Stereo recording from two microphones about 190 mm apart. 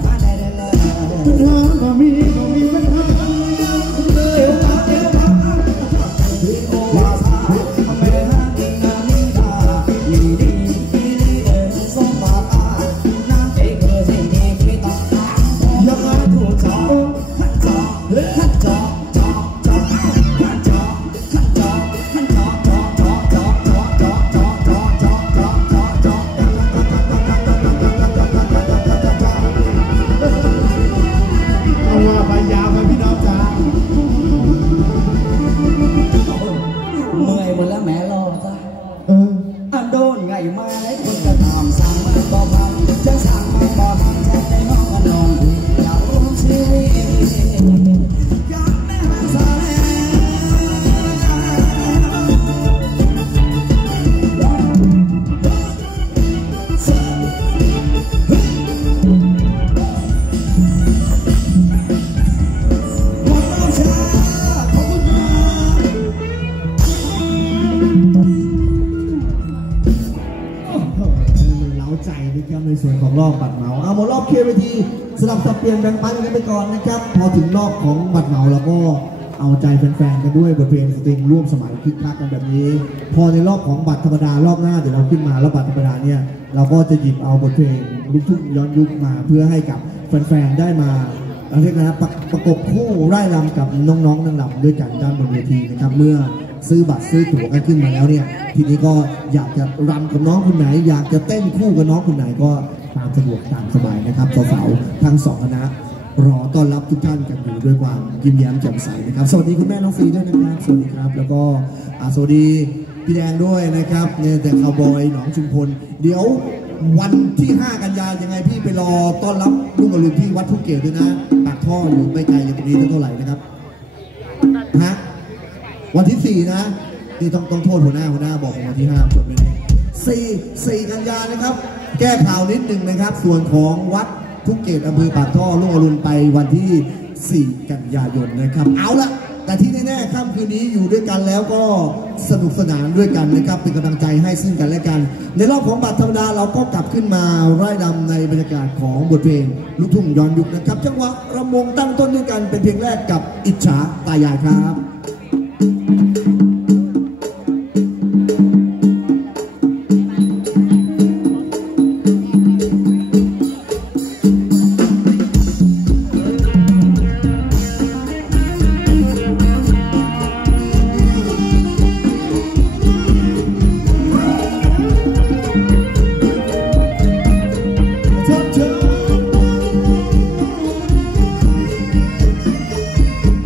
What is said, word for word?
ก็มีก็มีปัญหาเดี๋ยวมาเดี๋ยวมาเดี๋ยวมาซาแม่ฮักงามิดาลีดีลีเดินสมบัติน้ำใจเกิดสิ่งที่ไม่ต้องยกให้ถูกจอขันจอขันจอจอจอขันจอขันจอขันจอจอจอจอจอจอจอจอจอจอจอจอเอาว่าไปยาวไปพี่น้องจ้าเมื่อยหมดแล้วแม่รอจ้ะเอออ่ะโดนไงมาแล้วคนจะตามสั่งมาบอกมาจะสั่งมาบอกมาแทนได้น้องกันนอนอยากรู้ชีวิตอยากได้หันสาแลในส่วนของรอบบัตรเหมาเอาหมดรอบเคลียร์ไปทีสลับสับเปลี่ยนแบ่งปันกันไปก่อนนะครับพอถึงรอบของบัตรเหมาแล้วก็เอาใจแฟนๆกันด้วยบทเพลงสตริงร่วมสมัยคึกคักกันแบบนี้พอในรอบของบัตรธรรมดารอบหน้าเดี๋ยวเราขึ้นมาแล้วบัตรธรรมดาเนี่ยเราก็จะหยิบเอาบทเพลงลูกทุ่งย้อนยุคมาเพื่อให้กับแฟนๆได้มาเรียกนะประกบคู่ไร่รำกับน้องๆนางรำด้วยกันด้านบนเวทีนะครับเมื่อซื้อบัตรซื้อตั๋วกันขึ้นมาแล้วเนี่ยทีนี้ก็อยากจะรำกับน้องคนไหนอยากจะเต้นคู่กับน้องคนไหนก็ตามสะดวกตามสบายนะครับสาวๆทั้งสองคณะรอต้อนรับทุกท่านกันอยู่ด้วยความยิ้มแย้มแจ่มใสนะครับสวัสดีคุณแม่น้องฟรีด้วยนะครับสวัสดีครับแล้วก็สวัสดีพี่แดงด้วยนะครับเนี่ยแต่คาวบอยหนองชุมพลเดี๋ยววันที่ห้ากันยายนยังไงพี่ไปรอต้อนรับลูกอรุณที่วัดภูเก็ตด้วยนะปากท่ออยู่ไม่ไกลจากตรงนี้เท่าไหร่นะครับฮะวันที่สี่นะนี่ต้องต้องโทษหัวหน้าหัวหน้าบอกวันที่ห้าจบไปเลยสี่สี่กันยานะครับแก้ข่าวนิดหนึ่งนะครับส่วนของวัดภูเก็ตอำเภอปากท่อลูกอรุณไปวันที่สี่กันยายนนะครับเอาละแต่ที่แน่ๆค่ำคืนนี้อยู่ด้วยกันแล้วก็สนุกสนานด้วยกันนะครับเป็นกำลังใจให้ซึ่งกันและกันในรอบของบัตรธรรมดาเราก็กลับขึ้นมาไร่รำในบรรยากาศของบทเพลงลูกทุ่งย้อนยุคนะครับจังหวะระมงตั้งต้นด้วยกันเป็นเพลงแรกกับอิจฉาตายายครับ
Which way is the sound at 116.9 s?
50° right (ahead or behind).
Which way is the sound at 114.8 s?
50° right (ahead or behind).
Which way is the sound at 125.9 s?
50° right (ahead or behind).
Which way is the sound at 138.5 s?
50° right (ahead or behind).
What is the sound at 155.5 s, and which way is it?
Music, 50° right (ahead or behind).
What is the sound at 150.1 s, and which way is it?
Speech, 50° right (ahead or behind).